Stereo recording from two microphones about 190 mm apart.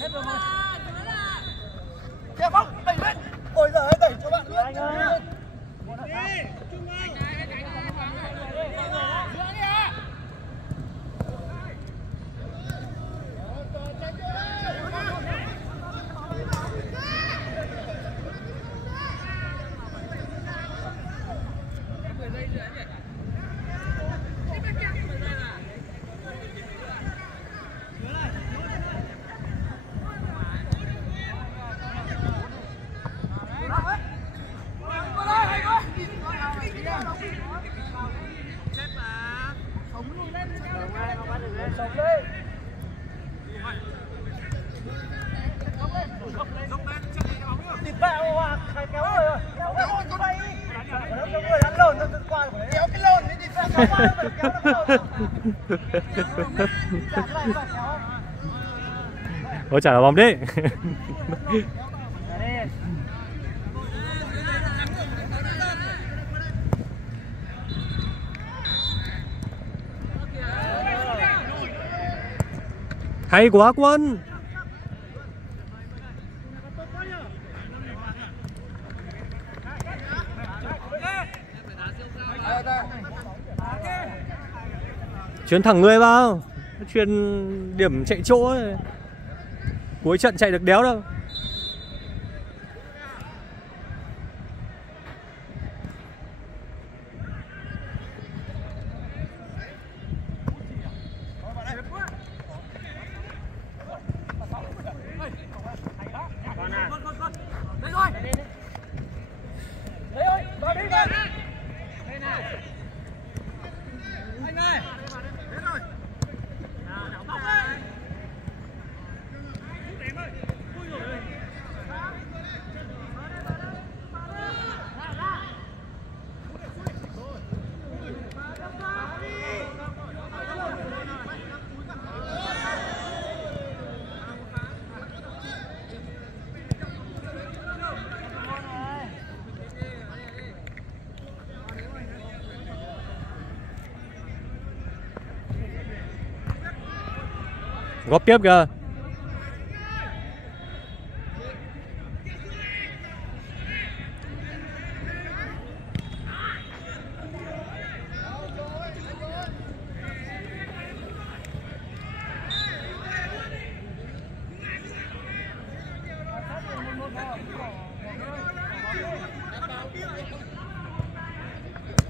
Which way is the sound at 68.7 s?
90° right.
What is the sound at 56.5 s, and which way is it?
Speech, 65° right (ahead or behind).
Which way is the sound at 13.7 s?
15° left (ahead or behind).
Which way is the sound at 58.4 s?
45° right (ahead or behind).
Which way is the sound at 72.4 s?
10° right (ahead or behind).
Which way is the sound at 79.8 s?
25° right (ahead or behind).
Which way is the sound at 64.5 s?
65° right (ahead or behind).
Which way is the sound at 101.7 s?
10° right (ahead or behind).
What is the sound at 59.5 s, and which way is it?
Speech, 5° right (ahead or behind).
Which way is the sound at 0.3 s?
25° right (ahead or behind).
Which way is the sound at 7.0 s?
60° left (ahead or behind).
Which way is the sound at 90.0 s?
Centre (ahead or behind).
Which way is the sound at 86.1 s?
Centre (ahead or behind).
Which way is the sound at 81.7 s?
55° left (ahead or behind).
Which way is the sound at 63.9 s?
65° right (ahead or behind).